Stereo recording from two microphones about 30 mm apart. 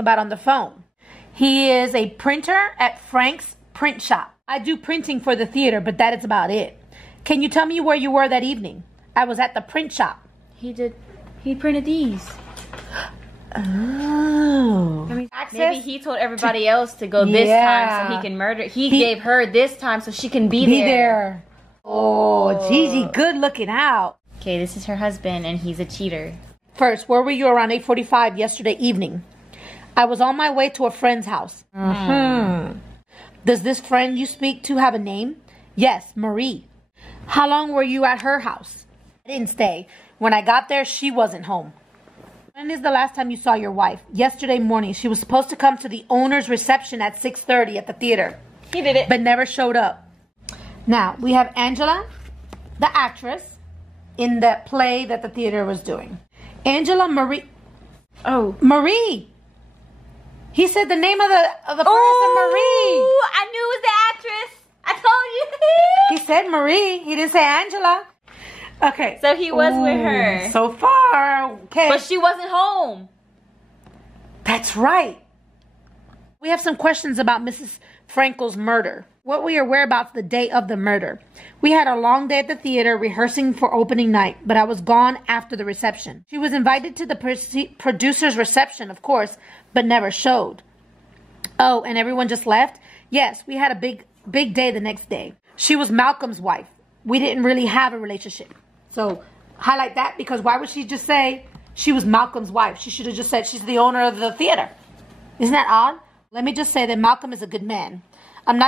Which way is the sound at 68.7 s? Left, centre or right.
Right.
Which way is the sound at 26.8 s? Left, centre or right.
Right.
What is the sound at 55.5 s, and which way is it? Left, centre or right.
A woman's voice, right.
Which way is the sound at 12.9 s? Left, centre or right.
Right.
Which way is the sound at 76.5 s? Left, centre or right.
Right.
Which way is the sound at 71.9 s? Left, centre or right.
Centre.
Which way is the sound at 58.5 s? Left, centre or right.
Right.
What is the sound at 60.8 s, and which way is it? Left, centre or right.
A woman's voice, right.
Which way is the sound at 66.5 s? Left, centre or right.
Right.